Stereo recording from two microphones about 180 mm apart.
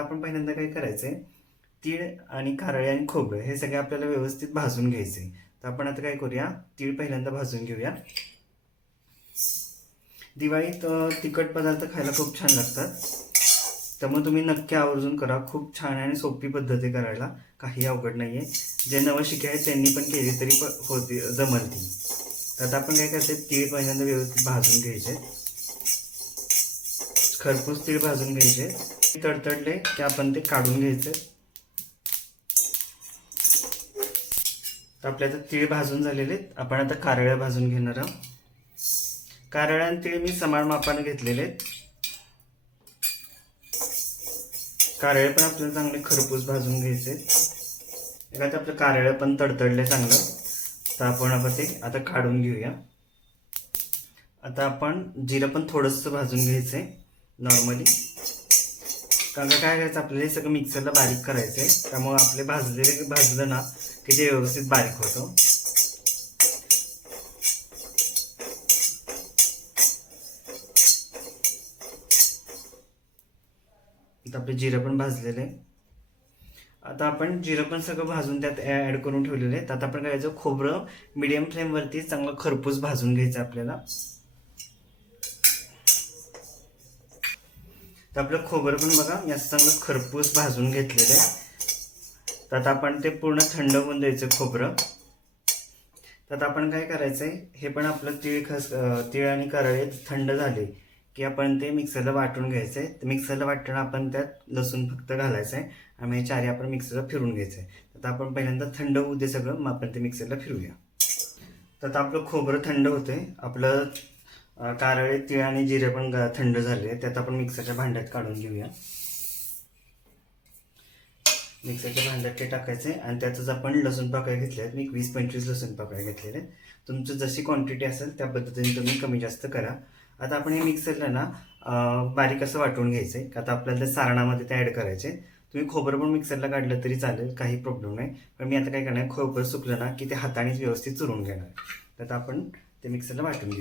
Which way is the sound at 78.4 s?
Centre (ahead or behind).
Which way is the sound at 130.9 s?
20° left (ahead or behind).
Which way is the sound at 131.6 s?
5° left (ahead or behind).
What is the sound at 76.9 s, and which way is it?
Speech, 20° left (ahead or behind).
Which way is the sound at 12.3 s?
10° left (ahead or behind).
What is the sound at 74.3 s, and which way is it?
Speech, centre (ahead or behind).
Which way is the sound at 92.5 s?
5° left (ahead or behind).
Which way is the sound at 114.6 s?
20° left (ahead or behind).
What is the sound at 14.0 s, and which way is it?
Speech, 15° left (ahead or behind).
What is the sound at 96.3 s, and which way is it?
Speech, 15° left (ahead or behind).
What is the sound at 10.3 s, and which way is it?
Speech, 20° left (ahead or behind).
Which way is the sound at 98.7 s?
10° left (ahead or behind).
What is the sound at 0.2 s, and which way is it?
Speech, 15° left (ahead or behind).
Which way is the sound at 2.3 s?
15° left (ahead or behind).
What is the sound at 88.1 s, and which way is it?
Speech, 10° left (ahead or behind).